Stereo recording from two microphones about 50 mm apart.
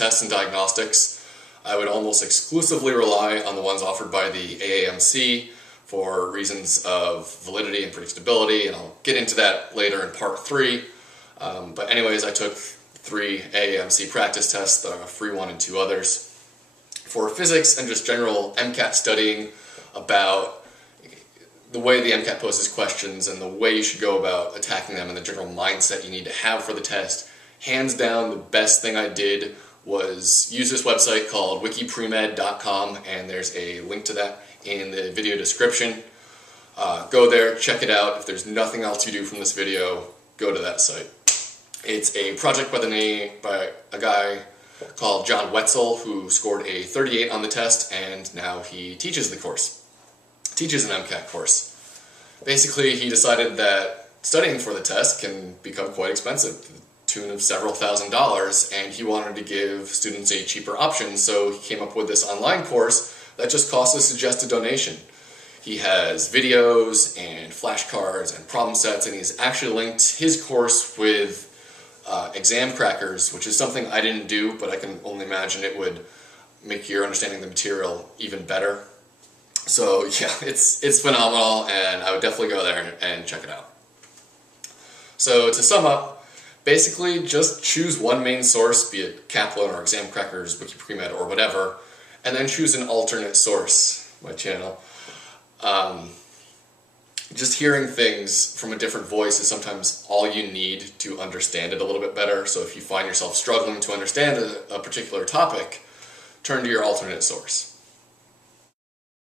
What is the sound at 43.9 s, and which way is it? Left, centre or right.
A man's voice, centre.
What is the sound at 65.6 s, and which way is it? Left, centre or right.
Speech, centre.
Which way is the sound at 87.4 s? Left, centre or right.
Centre.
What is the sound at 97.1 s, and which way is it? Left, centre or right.
Speech, centre.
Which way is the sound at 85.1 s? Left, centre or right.
Centre.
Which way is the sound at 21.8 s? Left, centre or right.
Centre.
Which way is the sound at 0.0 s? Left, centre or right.
Centre.